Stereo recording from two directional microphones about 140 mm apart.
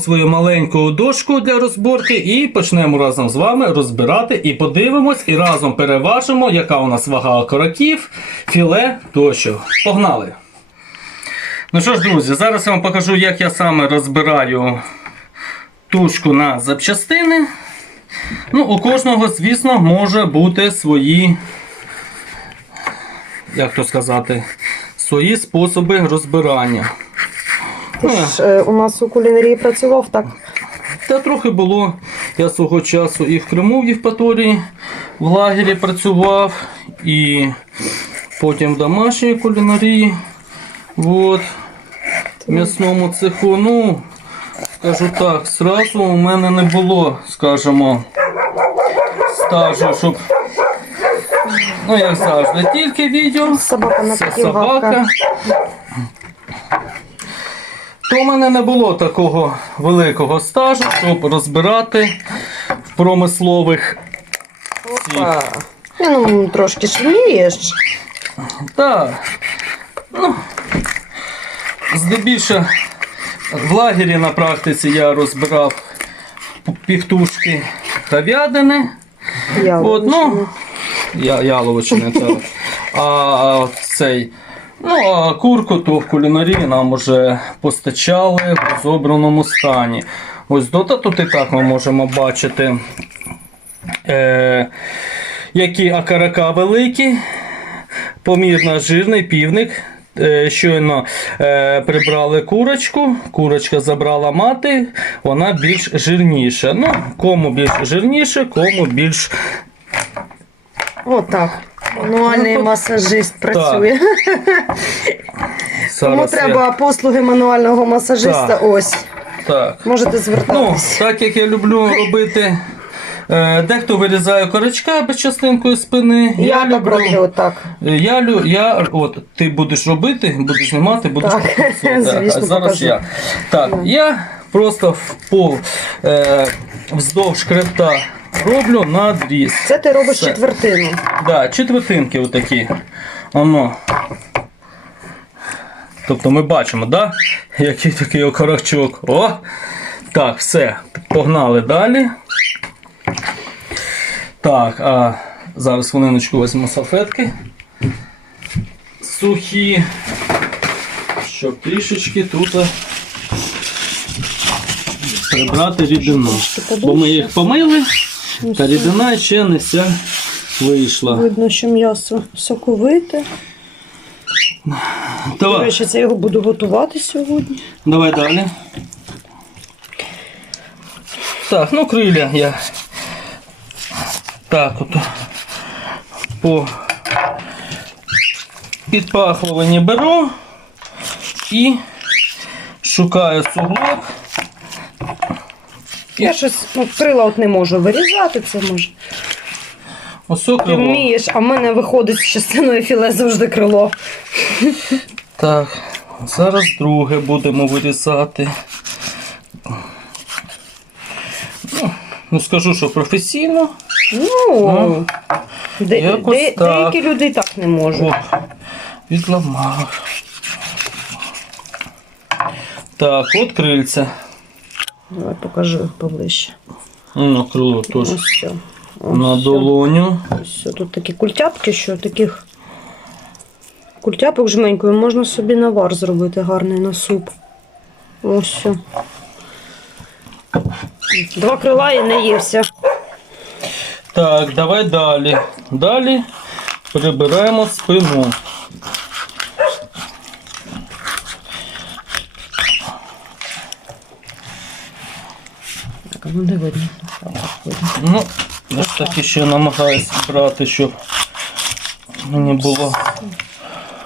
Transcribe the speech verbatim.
свою маленьку дошку для розборки і почнемо разом з вами розбирати і подивимось, і разом переважимо, яка у нас вага окороків, філе тощо. Погнали! Ну що ж, друзі, зараз я вам покажу, як я саме розбираю тушку на запчастини. Ну, у кожного, звісно, може бути свої, як то сказати, свої способи розбирання. Ти ж у нас у кулінарії працював, так? Та трохи було. Я свого часу і в Криму, в Євпаторії, в лагері працював, і потім в домашній кулінарії, от, в м'ясному цеху. Ну, скажу так, зразу у мене не було, скажімо, стажу, щоб, ну як завжди, тільки відео, собака, це собака. То в мене не було такого великого стажу, щоб розбирати в промислових Опа. Ну, трошки ж вмієш. Так. Ну, здебільшого в лагері на практиці я розбирав піхтушки говядини. От, ну, я, яловичини, так. А цей... Ну, а курку то в кулінарії нам вже постачали в розобраному стані. Ось дота тут і так ми можемо бачити, е, які окорока великі, помірно жирний півник. Е, щойно е, прибрали курочку, курочка забрала мати, вона більш жирніша. Ну, кому більш жирніше, кому більш... Отак. Мануальний масажист працює. Тому треба я... послуги мануального масажиста. Так. Ось. Так. Можете звертатися. Ну, так як я люблю робити, е, дехто вирізає корочка без частинкою спини. Я, я люблю. Отак. Я, я, от, ти будеш робити, будеш знімати, будеш робити. А зараз покажу. Я. Так, я просто по, е, вздовж хребта роблю надріз. Це ти робиш Все. четвертину. Так, да, четвертинки отакі. Оно. Тобто ми бачимо, да? Який такий окорочок. О! Так, все. Погнали далі. Так, а зараз хвилиночку візьму салфетки. Сухі. Щоб трішечки тут прибрати рідину. Бо ми їх помили. Та рідина ще не вся вийшла. Видно, що м'ясо соковите. До речі, це я його буду готувати сьогодні. Давай далі. Так, ну криля я так от по підпахуванні беру і шукаю суглоб. Я щось, ну, крила от не можу вирізати, це може. Ось ти вмієш, а в мене виходить з частиною філе завжди крило. Так, зараз друге будемо вирізати. Ну, не скажу, що професійно. Ну, де, де, деякі люди і так не можуть. О, відламав. Так, от крильця. Давай покажу поближче. Ну, крило теж. Ось Ось на все. долоню. Ось тут такі культяпки, що таких культяпок жменькою можна собі навар зробити гарний на суп. Ось все. Два крила і наївся. Так, давай далі. Далі прибираємо спину. Так, ну не видно. Ну, я ж таки ще намагаюся брати, щоб мені було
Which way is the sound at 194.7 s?
5° right (ahead or behind).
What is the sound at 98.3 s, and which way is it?
Speech, 25° right (ahead or behind).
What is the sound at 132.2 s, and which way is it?
Speech, 5° right (ahead or behind).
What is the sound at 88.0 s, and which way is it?
Speech, 5° left (ahead or behind).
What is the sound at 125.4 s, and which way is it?
Speech, 20° right (ahead or behind).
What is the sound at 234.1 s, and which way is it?
Speech, 20° left (ahead or behind).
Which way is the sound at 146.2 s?
15° right (ahead or behind).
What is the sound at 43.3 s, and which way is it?
Speech, 30° right (ahead or behind).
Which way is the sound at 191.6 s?
10° right (ahead or behind).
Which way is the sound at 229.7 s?
25° right (ahead or behind).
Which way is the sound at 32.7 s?
60° right (ahead or behind).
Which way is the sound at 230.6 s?
10° left (ahead or behind).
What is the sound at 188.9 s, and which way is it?
Speech, 20° right (ahead or behind).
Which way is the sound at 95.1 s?
35° right (ahead or behind).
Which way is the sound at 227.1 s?
40° right (ahead or behind).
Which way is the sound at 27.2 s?
25° right (ahead or behind).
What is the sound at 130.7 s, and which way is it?
Speech, 15° right (ahead or behind).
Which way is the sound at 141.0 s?
5° left (ahead or behind).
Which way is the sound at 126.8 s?
5° right (ahead or behind).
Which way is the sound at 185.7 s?
30° right (ahead or behind).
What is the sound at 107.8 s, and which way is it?
Speech, 30° right (ahead or behind).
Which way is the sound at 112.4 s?
Centre (ahead or behind).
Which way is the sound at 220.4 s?
15° right (ahead or behind).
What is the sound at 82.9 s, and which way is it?
Speech, 15° right (ahead or behind).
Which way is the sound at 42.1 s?
25° right (ahead or behind).